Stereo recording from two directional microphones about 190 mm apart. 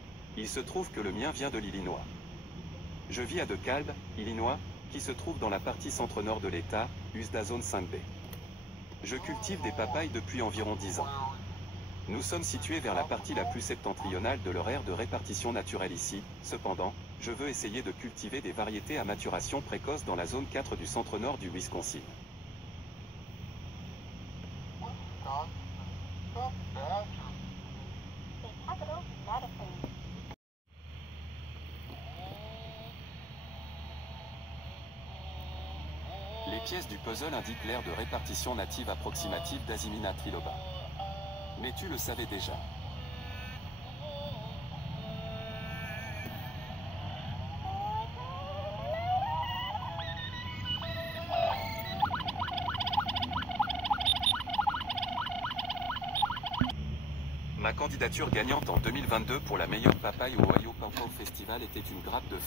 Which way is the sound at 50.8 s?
10° left (ahead or behind).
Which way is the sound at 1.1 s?
50° left (ahead or behind).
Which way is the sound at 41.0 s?
10° left (ahead or behind).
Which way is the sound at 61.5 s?
20° left (ahead or behind).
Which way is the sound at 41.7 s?
20° left (ahead or behind).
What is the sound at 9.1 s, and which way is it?
Speech, 10° left (ahead or behind).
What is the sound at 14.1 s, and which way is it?
Speech, 50° left (ahead or behind).